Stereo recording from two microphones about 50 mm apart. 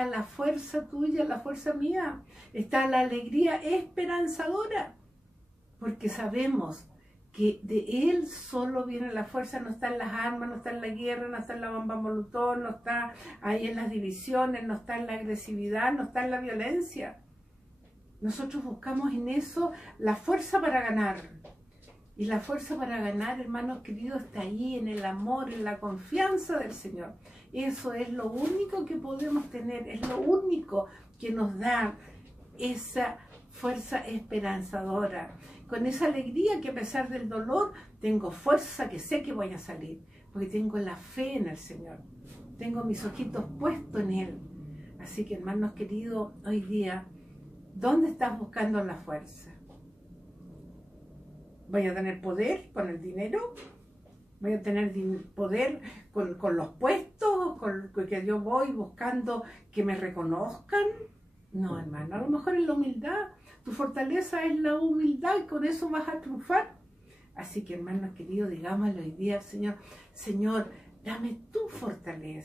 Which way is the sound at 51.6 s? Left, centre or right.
Centre.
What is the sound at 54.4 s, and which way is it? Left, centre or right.
A woman's voice, centre.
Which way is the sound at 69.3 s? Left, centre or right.
Centre.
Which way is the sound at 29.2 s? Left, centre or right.
Right.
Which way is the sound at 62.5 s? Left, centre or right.
Centre.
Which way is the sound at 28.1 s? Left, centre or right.
Right.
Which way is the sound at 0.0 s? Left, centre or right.
Centre.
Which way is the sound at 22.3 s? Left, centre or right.
Centre.